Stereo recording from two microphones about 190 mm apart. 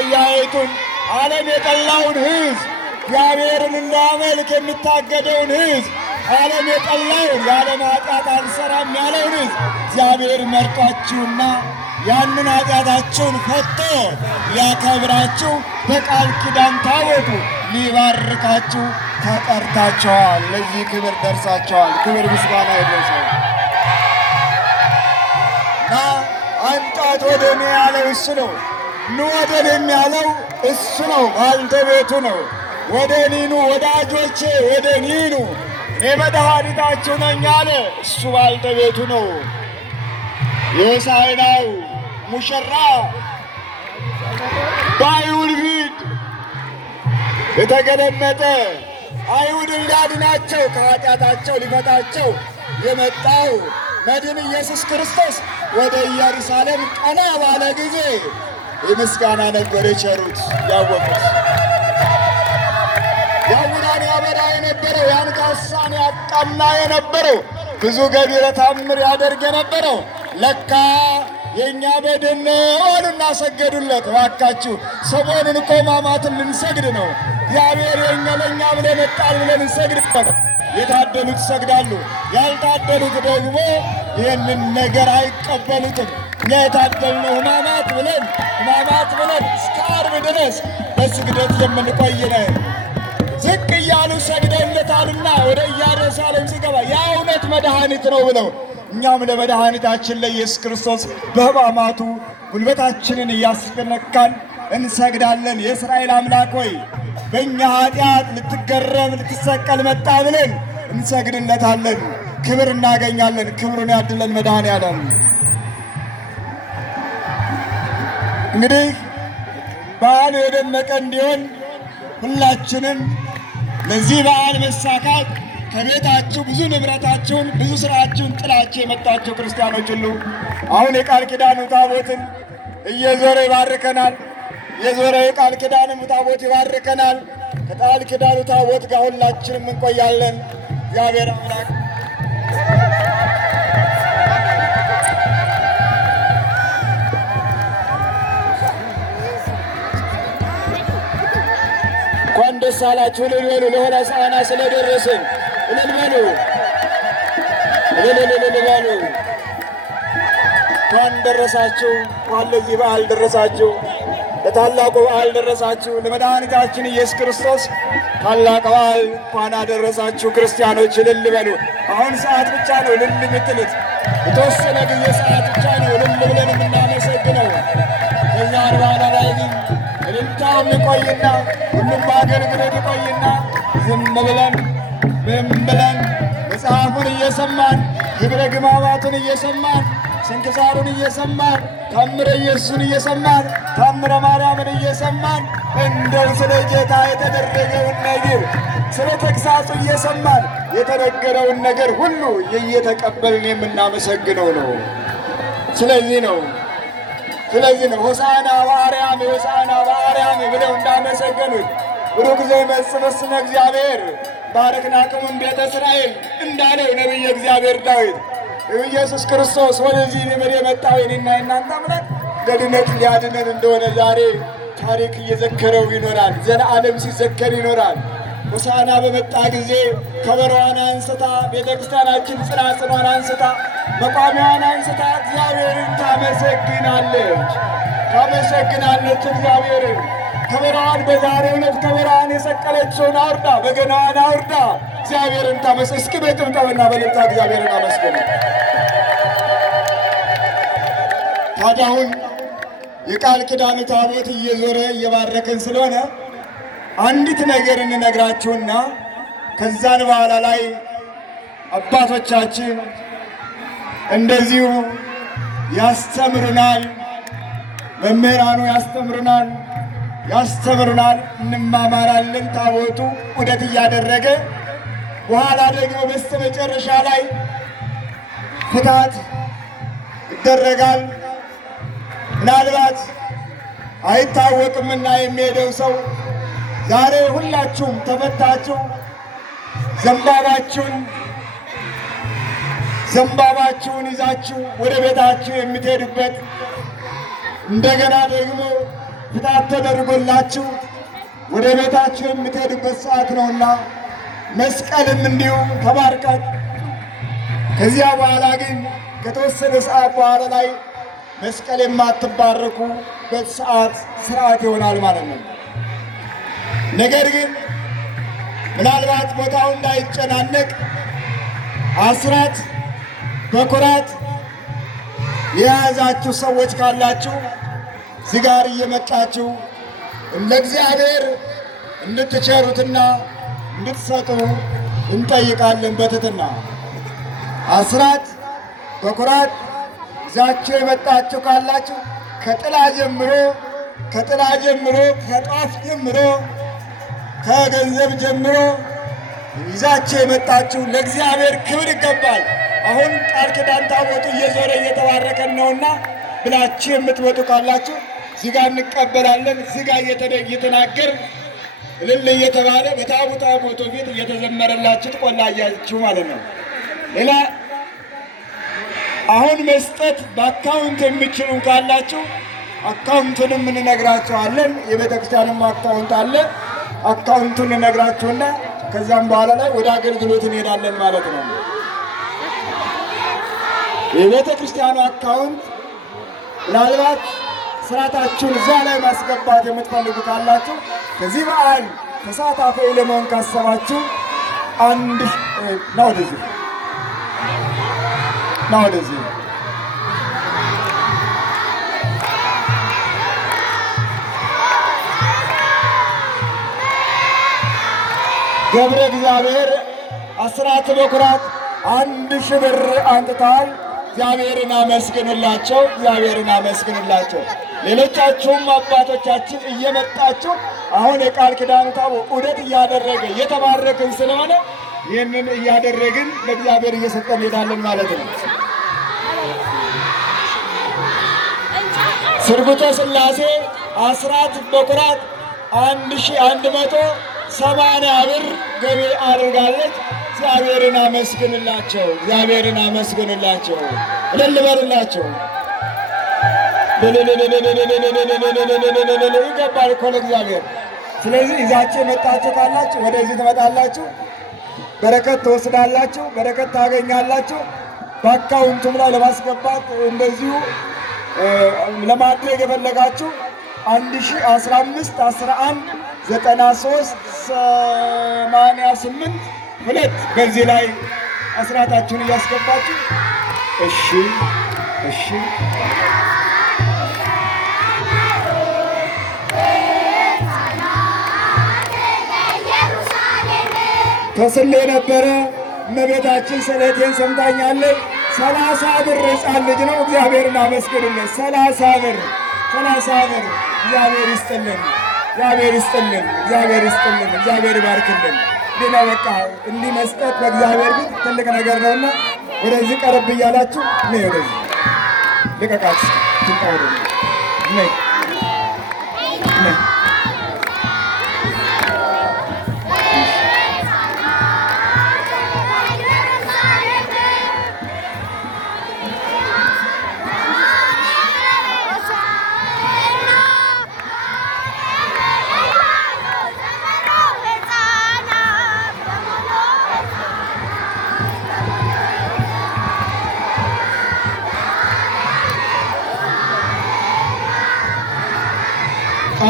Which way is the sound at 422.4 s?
15° right (ahead or behind).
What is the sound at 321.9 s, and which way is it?
A man's voice, 30° left (ahead or behind).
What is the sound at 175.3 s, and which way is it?
Music, 40° right (ahead or behind).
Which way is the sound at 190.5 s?
30° right (ahead or behind).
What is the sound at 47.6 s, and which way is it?
A man's voice, 15° right (ahead or behind).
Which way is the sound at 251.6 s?
30° right (ahead or behind).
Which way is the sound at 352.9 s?
45° left (ahead or behind).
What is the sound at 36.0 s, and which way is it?
Speech, 5° right (ahead or behind).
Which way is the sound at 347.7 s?
35° left (ahead or behind).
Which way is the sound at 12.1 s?
35° right (ahead or behind).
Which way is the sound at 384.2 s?
35° right (ahead or behind).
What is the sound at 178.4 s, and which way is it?
Music, 30° right (ahead or behind).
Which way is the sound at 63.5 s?
45° right (ahead or behind).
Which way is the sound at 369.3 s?
45° left (ahead or behind).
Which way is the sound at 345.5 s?
55° left (ahead or behind).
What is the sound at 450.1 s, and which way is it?
A man's voice, 20° right (ahead or behind).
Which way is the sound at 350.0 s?
20° left (ahead or behind).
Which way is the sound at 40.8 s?
45° left (ahead or behind).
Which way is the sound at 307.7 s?
20° left (ahead or behind).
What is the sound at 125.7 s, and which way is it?
Speech, 60° left (ahead or behind).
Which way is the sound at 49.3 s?
40° right (ahead or behind).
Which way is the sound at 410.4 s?
40° right (ahead or behind).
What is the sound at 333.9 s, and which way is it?
A woman's voice, 30° right (ahead or behind).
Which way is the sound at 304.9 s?
20° left (ahead or behind).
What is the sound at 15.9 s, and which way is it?
A woman's voice, 20° right (ahead or behind).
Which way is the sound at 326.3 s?
Centre (ahead or behind).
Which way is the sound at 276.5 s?
30° left (ahead or behind).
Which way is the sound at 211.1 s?
10° right (ahead or behind).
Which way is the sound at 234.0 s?
15° right (ahead or behind).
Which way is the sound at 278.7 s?
15° right (ahead or behind).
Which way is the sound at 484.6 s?
5° right (ahead or behind).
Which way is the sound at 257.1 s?
70° left (ahead or behind).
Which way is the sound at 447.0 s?
35° right (ahead or behind).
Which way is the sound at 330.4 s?
50° right (ahead or behind).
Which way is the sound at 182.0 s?
Centre (ahead or behind).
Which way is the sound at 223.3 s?
20° right (ahead or behind).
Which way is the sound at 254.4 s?
60° right (ahead or behind).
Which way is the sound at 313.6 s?
10° left (ahead or behind).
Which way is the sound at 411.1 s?
20° right (ahead or behind).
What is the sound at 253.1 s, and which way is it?
Speech, 20° right (ahead or behind).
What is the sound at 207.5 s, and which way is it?
Speech, 25° right (ahead or behind).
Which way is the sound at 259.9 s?
Centre (ahead or behind).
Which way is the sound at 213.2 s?
10° right (ahead or behind).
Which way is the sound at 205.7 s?
25° right (ahead or behind).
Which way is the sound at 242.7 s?
10° left (ahead or behind).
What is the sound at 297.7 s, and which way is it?
A man's voice, 30° right (ahead or behind).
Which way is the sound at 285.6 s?
15° right (ahead or behind).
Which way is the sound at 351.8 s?
40° left (ahead or behind).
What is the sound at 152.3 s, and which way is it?
Speech, 30° right (ahead or behind).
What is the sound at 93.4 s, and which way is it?
Speech, 40° right (ahead or behind).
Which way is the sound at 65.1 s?
40° right (ahead or behind).